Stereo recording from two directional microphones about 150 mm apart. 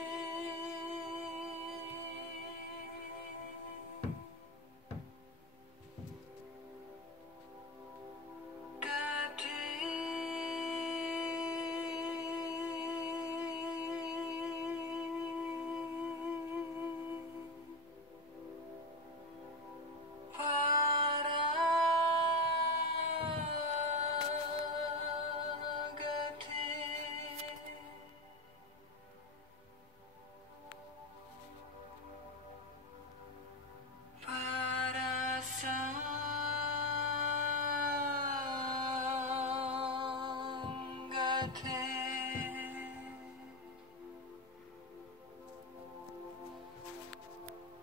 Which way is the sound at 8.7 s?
5° right (ahead or behind).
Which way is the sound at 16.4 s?
15° right (ahead or behind).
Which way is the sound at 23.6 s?
55° right (ahead or behind).